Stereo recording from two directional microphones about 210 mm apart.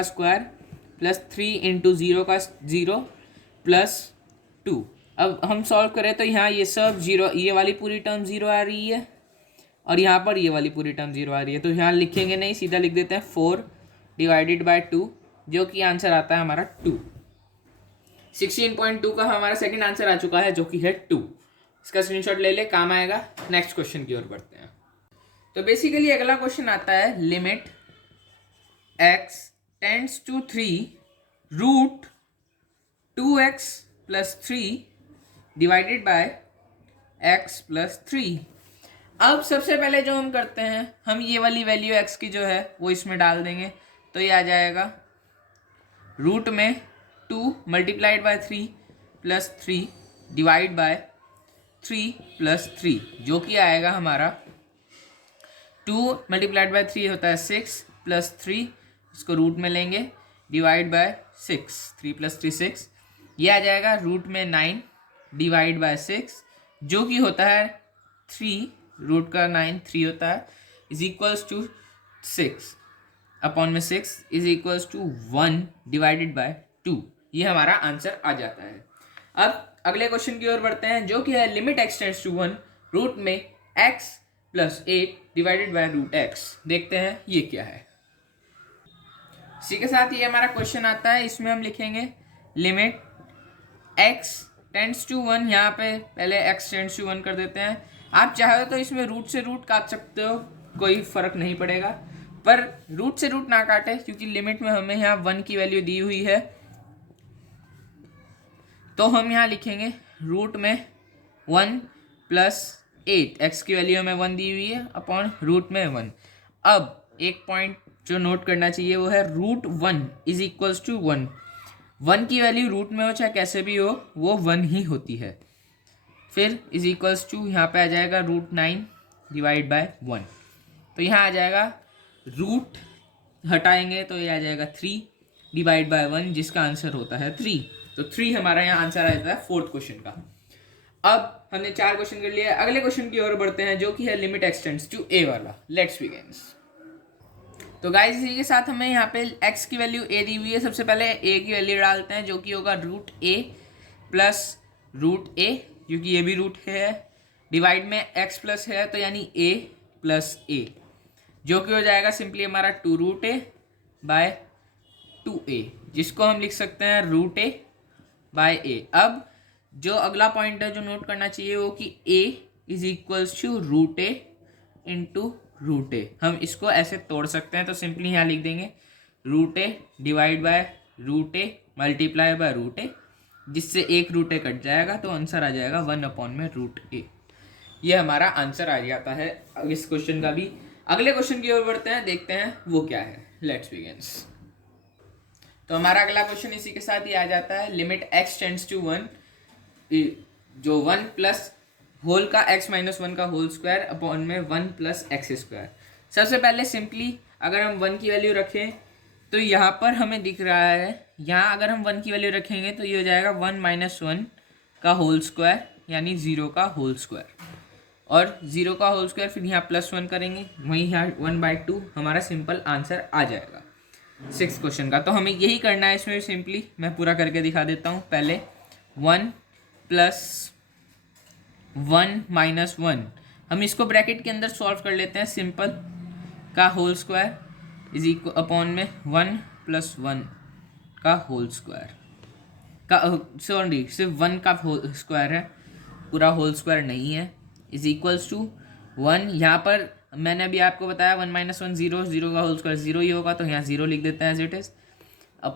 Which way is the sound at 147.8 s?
45° left (ahead or behind).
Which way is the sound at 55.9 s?
45° left (ahead or behind).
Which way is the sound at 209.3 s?
50° left (ahead or behind).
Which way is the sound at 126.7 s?
45° left (ahead or behind).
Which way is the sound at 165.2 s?
45° left (ahead or behind).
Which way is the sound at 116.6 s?
45° left (ahead or behind).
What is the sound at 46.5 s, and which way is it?
Speech, 45° left (ahead or behind).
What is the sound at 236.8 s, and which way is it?
Speech, 45° left (ahead or behind).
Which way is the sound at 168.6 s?
40° left (ahead or behind).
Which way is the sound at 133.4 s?
40° left (ahead or behind).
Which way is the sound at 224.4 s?
50° left (ahead or behind).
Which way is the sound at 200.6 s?
40° left (ahead or behind).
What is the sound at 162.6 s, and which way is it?
Speech, 45° left (ahead or behind).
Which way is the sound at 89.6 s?
45° left (ahead or behind).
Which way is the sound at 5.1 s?
45° left (ahead or behind).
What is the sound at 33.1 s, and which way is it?
A woman's voice, 50° left (ahead or behind).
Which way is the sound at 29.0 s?
50° left (ahead or behind).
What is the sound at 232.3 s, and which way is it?
Speech, 45° left (ahead or behind).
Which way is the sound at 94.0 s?
45° left (ahead or behind).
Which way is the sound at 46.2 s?
45° left (ahead or behind).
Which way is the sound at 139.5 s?
45° left (ahead or behind).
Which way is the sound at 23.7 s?
45° left (ahead or behind).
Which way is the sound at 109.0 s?
50° left (ahead or behind).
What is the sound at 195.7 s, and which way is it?
Speech, 40° left (ahead or behind).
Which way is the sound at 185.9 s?
45° left (ahead or behind).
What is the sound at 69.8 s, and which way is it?
Speech, 45° left (ahead or behind).